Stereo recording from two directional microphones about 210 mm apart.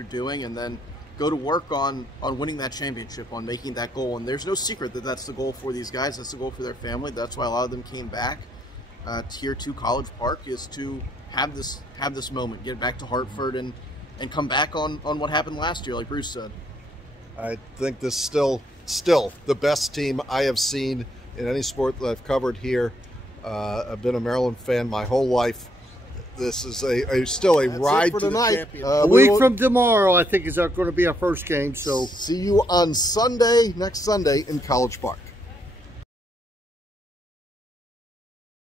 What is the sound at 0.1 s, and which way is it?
Speech, 20° left (ahead or behind).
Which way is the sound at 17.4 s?
5° right (ahead or behind).